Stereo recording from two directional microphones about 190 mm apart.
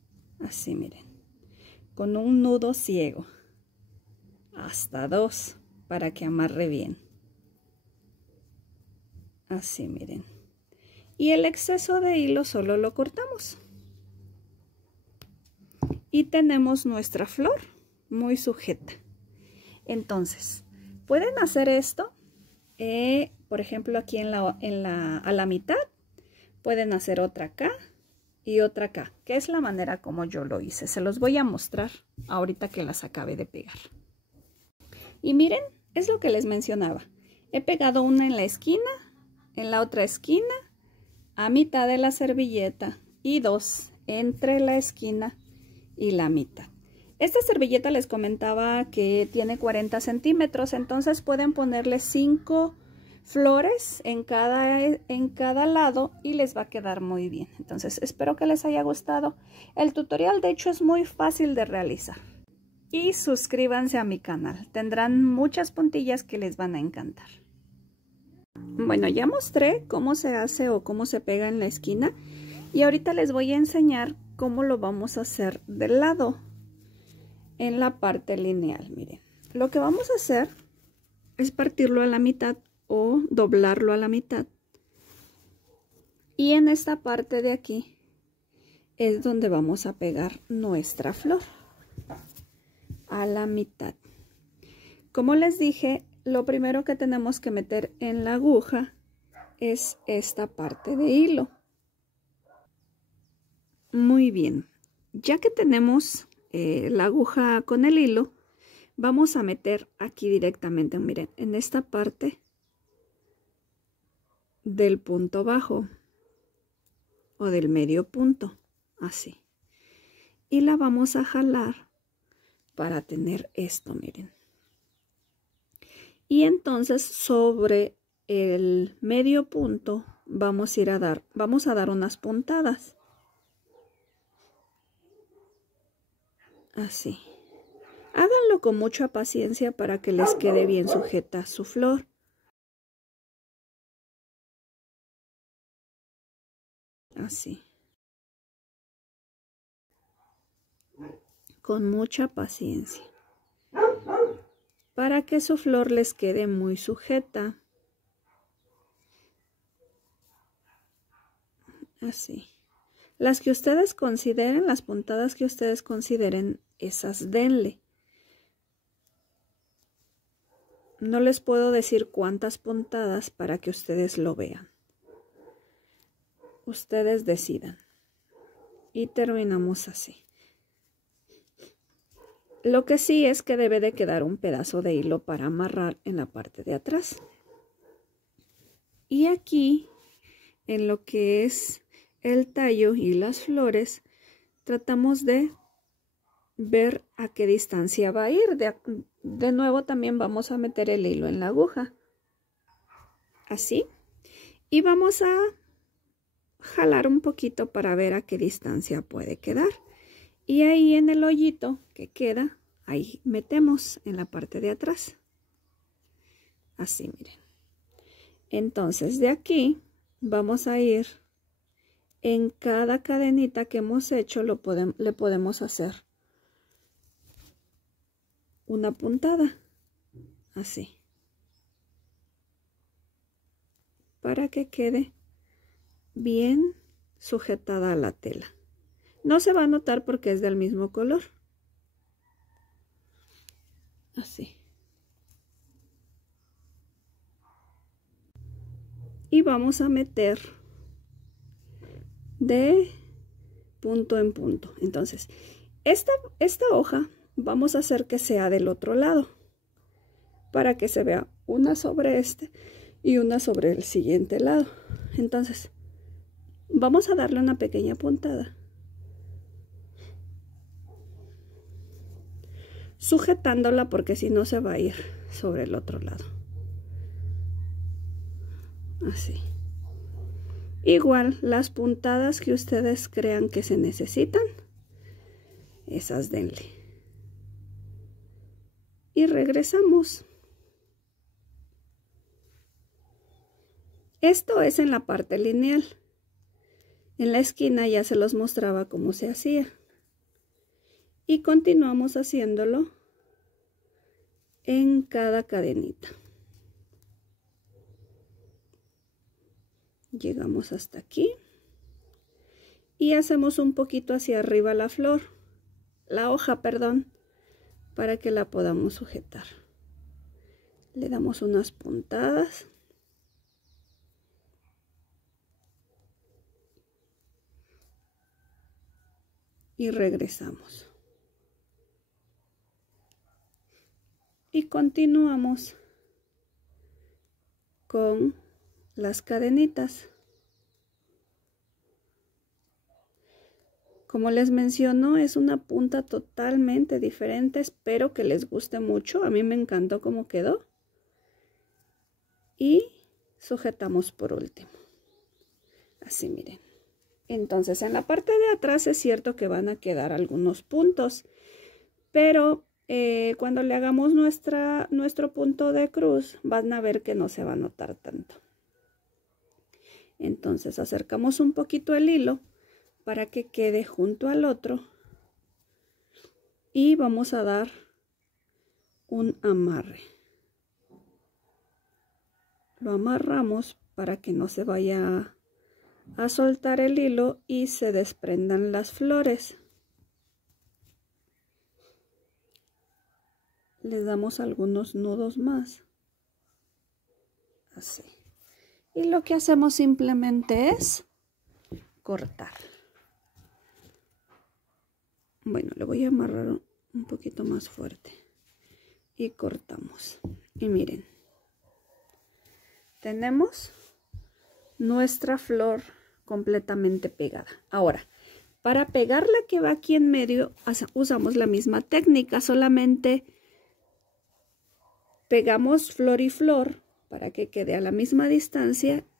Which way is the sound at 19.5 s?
25° left (ahead or behind).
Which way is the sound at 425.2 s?
40° left (ahead or behind).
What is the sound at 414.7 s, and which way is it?
Speech, 20° left (ahead or behind).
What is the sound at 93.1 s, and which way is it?
A woman's voice, 20° left (ahead or behind).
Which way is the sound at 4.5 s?
30° left (ahead or behind).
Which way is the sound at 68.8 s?
10° left (ahead or behind).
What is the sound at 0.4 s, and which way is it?
A woman's voice, 35° left (ahead or behind).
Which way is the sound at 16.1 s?
40° left (ahead or behind).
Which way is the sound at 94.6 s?
30° left (ahead or behind).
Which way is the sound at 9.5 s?
35° left (ahead or behind).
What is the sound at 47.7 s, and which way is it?
Speech, 30° left (ahead or behind).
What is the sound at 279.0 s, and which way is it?
Speech, 40° left (ahead or behind).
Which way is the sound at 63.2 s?
10° left (ahead or behind).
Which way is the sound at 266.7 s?
40° left (ahead or behind).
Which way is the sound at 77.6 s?
25° left (ahead or behind).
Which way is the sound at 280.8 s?
45° left (ahead or behind).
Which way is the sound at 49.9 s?
Centre (ahead or behind).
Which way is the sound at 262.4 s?
35° left (ahead or behind).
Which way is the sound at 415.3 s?
Centre (ahead or behind).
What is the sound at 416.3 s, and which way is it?
Speech, 15° left (ahead or behind).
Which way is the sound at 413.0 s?
5° left (ahead or behind).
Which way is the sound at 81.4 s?
40° left (ahead or behind).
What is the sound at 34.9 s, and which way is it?
A woman's voice, 15° left (ahead or behind).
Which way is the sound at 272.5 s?
40° left (ahead or behind).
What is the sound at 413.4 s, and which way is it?
Speech, 20° left (ahead or behind).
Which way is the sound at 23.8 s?
35° left (ahead or behind).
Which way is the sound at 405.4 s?
45° left (ahead or behind).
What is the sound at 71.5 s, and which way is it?
Speech, 25° left (ahead or behind).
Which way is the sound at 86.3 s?
20° left (ahead or behind).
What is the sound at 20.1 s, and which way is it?
A woman's voice, centre (ahead or behind).